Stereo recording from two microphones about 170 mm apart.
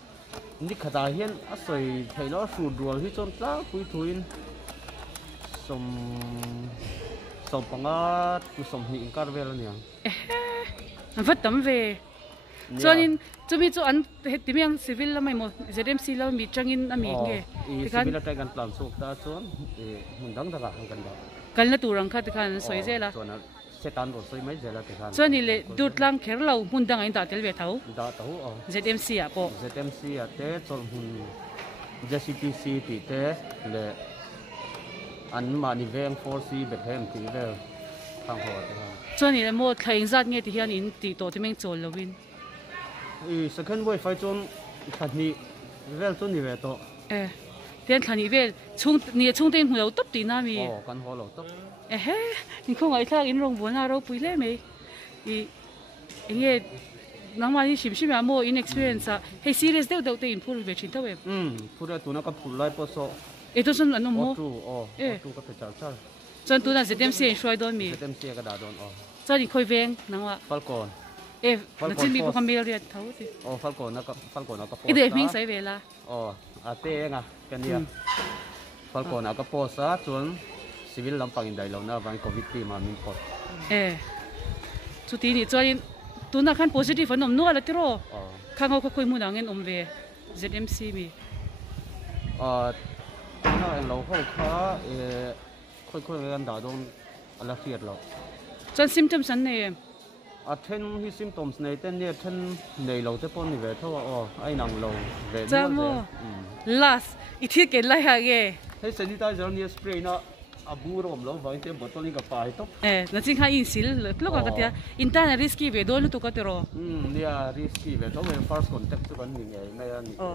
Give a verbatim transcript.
นี่ขตาเฮียนอาศัยไทยล้อสูดดัวที่จนจ้าคุยทุนสมสมปังอาตุสมหิงการเวลเนี่ยอันฟัดตั้มเวจนจะมีจุดอันเหตุที่มีอันซิวิลแล้วไม่หมดเจเดมซีแล้วมีจังอินอันมีเงี้ยซิวิลแล้วใจกันตามสุกตาส่วนหุ่นดังตลาดกันได้กันแล้วตัวรังคัดกันสวยเจ้าละเซตันรถสวยไม่เจ้าละที่กันส่วนนี้เลยดูดลังแค่เราหุ่นดังอินตาเตลเวทเขาตาเต้าอ๋อเจเดมซีอ่ะปะเจเดมซีอ่ะเต้จนหุ่นเจซีพีซีติเต้เลยอันมานิเวงฟอร์ซีเบ็ดแฮมตีเลยทางหัวส่วนนี้เลยโม่ไทยจัดเงี้ยที่เฮียนินตีโตที่แม่งโจลวินอีสกันไว้ไฟจนทันทีเวลจนนี่เวทเออเดี๋ยวทันทีเวลช่วงนี่ช่วงเต็มหัวเราตับตีน้ามีอ๋อกันหัวเราตับเอ๊ะนี่คงไอ้ท่าอินลงบัวน่าเราปุยเล่ไหมอีเงี้ยน้องมาที่ชิมชิมอะโม่ inexperience อะให้ serious เดี๋ยวเดี๋ยวเดี๋ยวอินพูดไปชินเท่าเว็บอืมพูดได้ตัวนั้นก็พูดไล่ปอสเอตัวส่วนอันนั้นโม่อ๋อเออตัวก็เป็นจ่าจ่าส่วนตัวนั้นเซตเต็มเสียช่วยโดนมีเซตเต็มเสียก็ด่าโดนอ๋อส่วนนี้ค่อยเวงน้องว่าฟัลโกนเอ๊ะนั่นจะมีพวกคำเบลเรียนเท่าที่อ๋อฟัลโกนนะก็ฟัลโกนนะก็โพสต์อีเดียพิงใส่เวลาอ๋ออาเต้งอ่ะกันเนี่ยฟัลโกนนะก็โพสต์ซะส่วนซีวิลลำปังอินได้แล้วนะวันโควิดที่มามีพอดเอ๊ะสุดที่นี่ส่วนตัวนักขันโพสิทีฟฝันนมนัวแล้วที่รอข้างเขาคุยมุ่งเงินอมเว เซ เอ็ม ซี มีอ่าน่าเราเข้าค้าเอ่อค่อยๆกันด่าโดนอะไรเครียดเราส่วนซิมทอมสันเนี่ยอ่ะเทนที่ซิมทอมส์ในเต้นเนี่ยเทนในเราจะป้อนนี่เวทเท่าว่าอ๋อไอ้นางเราเวทนั่นเลยลาสอีที่เกิดอะไรฮะเก้ให้เซนิต้าจะเนี่ยสเปรย์นะอาบูรอมเราไว้เต็มบอตนี่กับปลายต๊อกเอ๊ะนั่นจริงค่ะอินซิลลูกก็เดียอินเตอร์เน็ตริสกี้เวดโดนลูกตัวก็เตอร์อืมเนี่ยริสกี้เวดต้องเป็น first contact ตัวนี้ไงไม่อันนี้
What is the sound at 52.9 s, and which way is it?
Speech, centre (ahead or behind).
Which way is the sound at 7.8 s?
Centre (ahead or behind).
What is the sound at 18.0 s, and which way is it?
Speech, centre (ahead or behind).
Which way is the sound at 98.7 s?
30° left (ahead or behind).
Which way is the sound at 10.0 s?
25° left (ahead or behind).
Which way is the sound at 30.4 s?
Centre (ahead or behind).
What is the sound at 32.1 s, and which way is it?
Speech, centre (ahead or behind).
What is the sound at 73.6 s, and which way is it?
Speech, centre (ahead or behind).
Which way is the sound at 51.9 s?
25° left (ahead or behind).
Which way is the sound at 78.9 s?
Centre (ahead or behind).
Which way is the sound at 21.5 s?
25° left (ahead or behind).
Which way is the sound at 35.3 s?
Centre (ahead or behind).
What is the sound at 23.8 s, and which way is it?
Speech, 5° left (ahead or behind).